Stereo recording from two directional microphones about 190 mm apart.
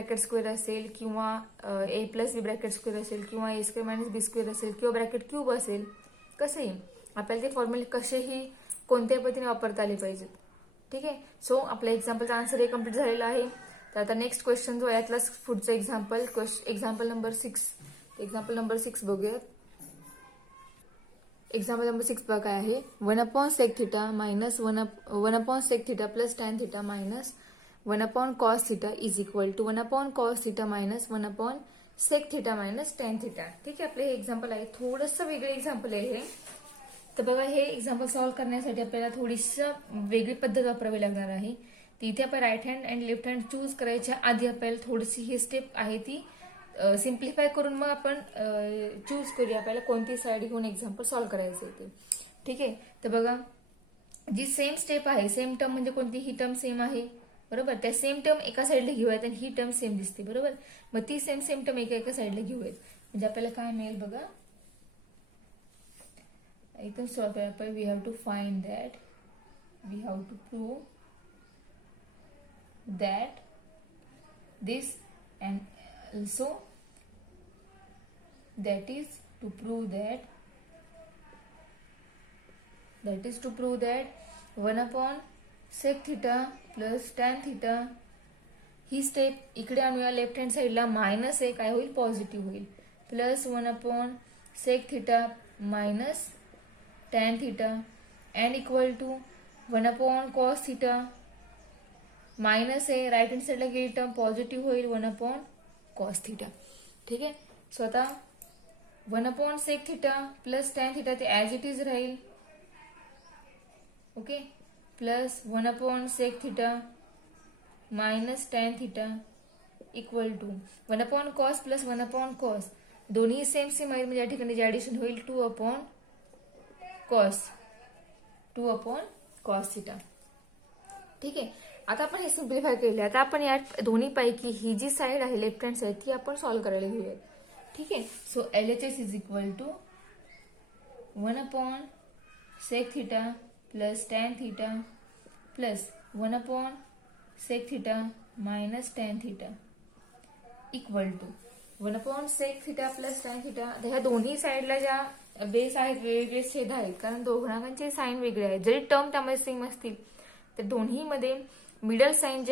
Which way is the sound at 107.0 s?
30° right (ahead or behind).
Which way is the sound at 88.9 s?
50° right (ahead or behind).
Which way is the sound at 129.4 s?
35° right (ahead or behind).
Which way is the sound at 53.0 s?
50° right (ahead or behind).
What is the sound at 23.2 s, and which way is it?
A woman's voice, 20° right (ahead or behind).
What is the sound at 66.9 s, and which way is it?
A woman's voice, 55° right (ahead or behind).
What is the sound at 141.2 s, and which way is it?
A woman's voice, 50° right (ahead or behind).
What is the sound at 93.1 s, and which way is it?
A woman's voice, 50° right (ahead or behind).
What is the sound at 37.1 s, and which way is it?
A woman's voice, 30° right (ahead or behind).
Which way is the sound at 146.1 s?
50° right (ahead or behind).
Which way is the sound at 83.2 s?
50° right (ahead or behind).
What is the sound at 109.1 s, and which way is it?
A woman's voice, 55° right (ahead or behind).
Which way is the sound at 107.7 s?
45° right (ahead or behind).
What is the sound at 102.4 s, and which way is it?
A woman's voice, 45° right (ahead or behind).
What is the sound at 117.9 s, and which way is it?
A woman's voice, 50° right (ahead or behind).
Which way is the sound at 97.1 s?
50° right (ahead or behind).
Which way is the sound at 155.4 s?
35° right (ahead or behind).